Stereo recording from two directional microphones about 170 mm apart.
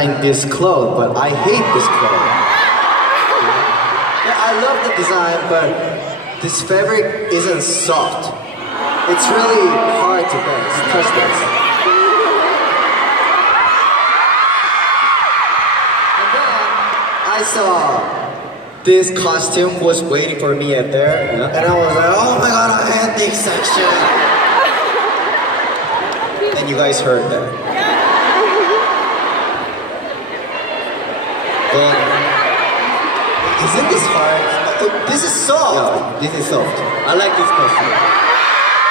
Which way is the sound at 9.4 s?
30° left (ahead or behind).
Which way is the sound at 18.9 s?
30° right (ahead or behind).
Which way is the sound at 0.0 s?
25° right (ahead or behind).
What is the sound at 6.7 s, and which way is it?
A man's voice, 25° right (ahead or behind).